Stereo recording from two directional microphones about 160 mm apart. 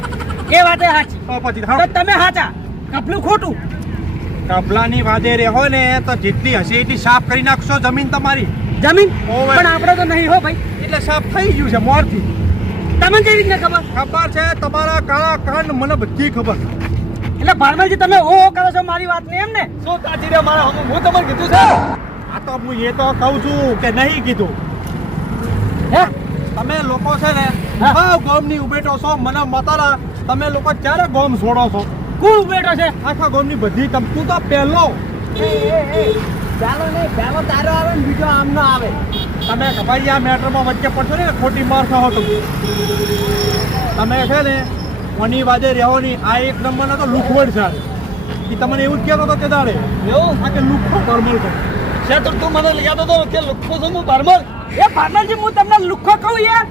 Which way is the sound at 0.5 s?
15° right (ahead or behind).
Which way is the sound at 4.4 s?
25° right (ahead or behind).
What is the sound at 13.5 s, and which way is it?
Speech, 20° right (ahead or behind).